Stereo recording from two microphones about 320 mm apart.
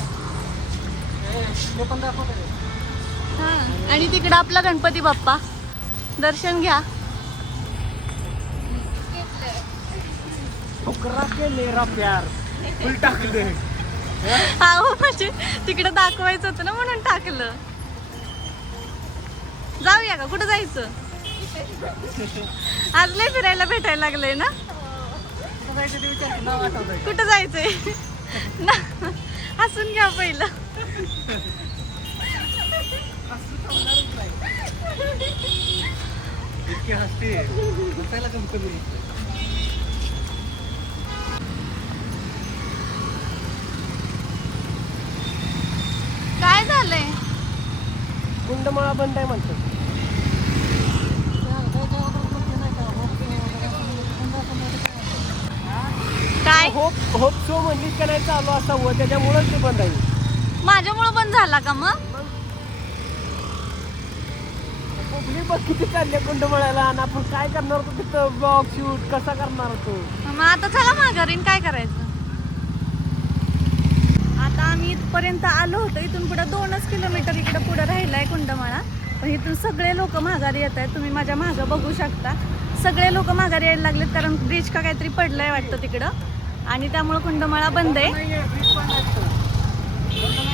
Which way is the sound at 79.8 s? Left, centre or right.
Centre.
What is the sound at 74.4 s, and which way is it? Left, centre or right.
Speech, centre.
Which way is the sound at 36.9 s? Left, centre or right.
Right.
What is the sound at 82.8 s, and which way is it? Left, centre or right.
Speech, centre.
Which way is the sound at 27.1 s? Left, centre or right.
Centre.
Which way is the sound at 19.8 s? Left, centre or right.
Centre.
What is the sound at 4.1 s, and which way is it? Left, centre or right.
Speech, centre.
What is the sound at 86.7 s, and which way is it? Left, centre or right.
Speech, centre.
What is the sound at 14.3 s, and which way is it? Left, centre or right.
Speech, centre.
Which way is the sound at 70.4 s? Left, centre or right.
Centre.